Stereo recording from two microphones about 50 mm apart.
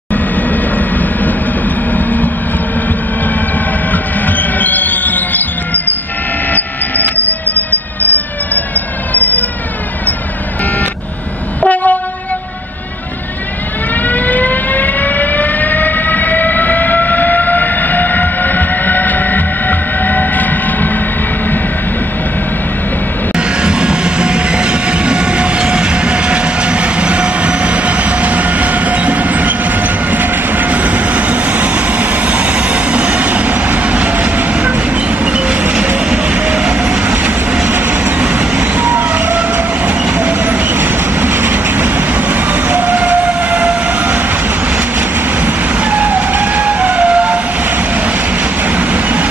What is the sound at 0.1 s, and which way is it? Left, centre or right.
Vehicle, left.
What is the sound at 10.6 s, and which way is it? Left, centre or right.
Vehicle, left.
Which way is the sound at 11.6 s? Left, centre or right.
Left.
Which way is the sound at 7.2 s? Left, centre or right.
Left.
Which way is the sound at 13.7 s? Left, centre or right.
Left.